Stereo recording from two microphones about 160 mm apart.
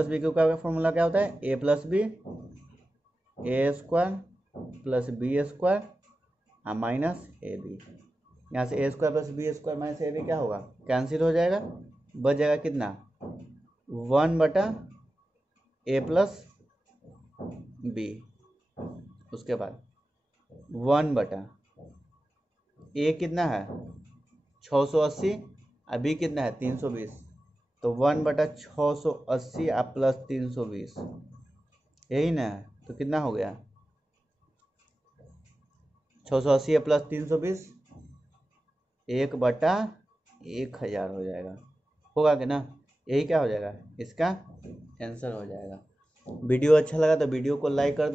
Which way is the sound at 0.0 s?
5° right (ahead or behind).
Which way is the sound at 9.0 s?
20° right (ahead or behind).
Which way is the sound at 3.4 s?
10° right (ahead or behind).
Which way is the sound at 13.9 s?
5° right (ahead or behind).